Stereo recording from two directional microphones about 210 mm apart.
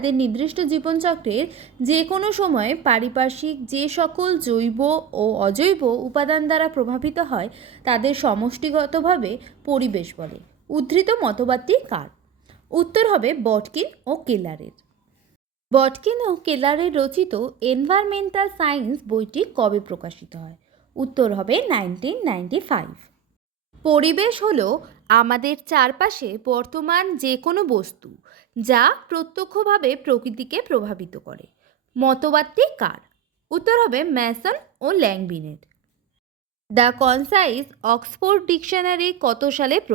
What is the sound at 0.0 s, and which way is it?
A woman's voice, 25° right (ahead or behind).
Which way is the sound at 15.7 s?
25° right (ahead or behind).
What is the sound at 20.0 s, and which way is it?
A woman's voice, 25° right (ahead or behind).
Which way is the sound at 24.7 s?
45° right (ahead or behind).